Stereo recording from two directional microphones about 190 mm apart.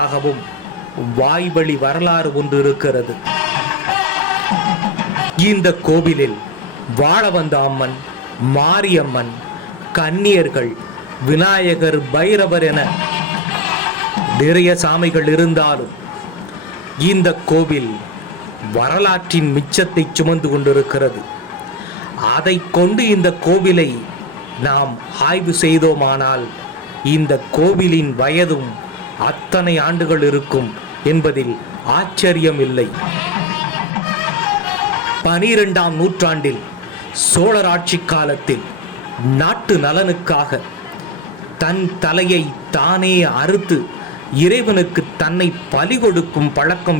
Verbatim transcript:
ஆகவும் வாய்வழி வரலாறு ஒன்று இருக்கிறது. இந்த கோவிலில் வாழ வந்த அம்மன், மாரியம்மன், கன்னியர்கள், விநாயகர், பைரவர் என நிறைய சாமிகள் இருந்தாலும் இந்த கோவில் வரலாற்றின் மிச்சத்தை சுமந்து கொண்டிருக்கிறது. அதை கொண்டு இந்த கோவிலை நாம் ஆய்வு செய்தோமானால் இந்த கோவிலின் வயதும் அத்தனை ஆண்டுகள் இருக்கும் என்பதில் ஆச்சரியம் இல்லை. பனிரெண்டாம் நூற்றாண்டில் சோழர் ஆட்சி காலத்தில் நாட்டு நலனுக்காக தன் தலையை தானே அறுத்து இறைவனுக்கு தன்னை பலி கொடுக்கும் பழக்கம்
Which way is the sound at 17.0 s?
60° left (ahead or behind).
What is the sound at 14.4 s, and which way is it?
A man's voice, 55° left (ahead or behind).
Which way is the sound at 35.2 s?
55° left (ahead or behind).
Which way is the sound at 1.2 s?
55° left (ahead or behind).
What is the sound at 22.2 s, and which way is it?
A man's voice, 60° left (ahead or behind).